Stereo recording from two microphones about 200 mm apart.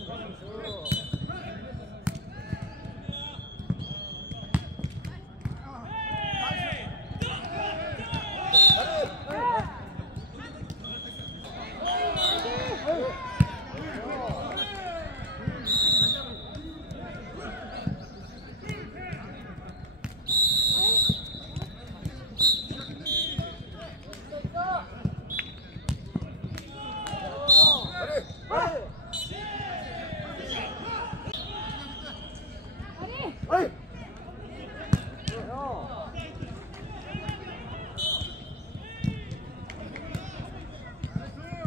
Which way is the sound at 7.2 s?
35° right (ahead or behind).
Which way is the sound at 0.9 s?
30° right (ahead or behind).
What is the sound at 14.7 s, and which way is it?
Run, 10° right (ahead or behind).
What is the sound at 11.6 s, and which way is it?
Run, 50° right (ahead or behind).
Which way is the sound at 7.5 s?
35° right (ahead or behind).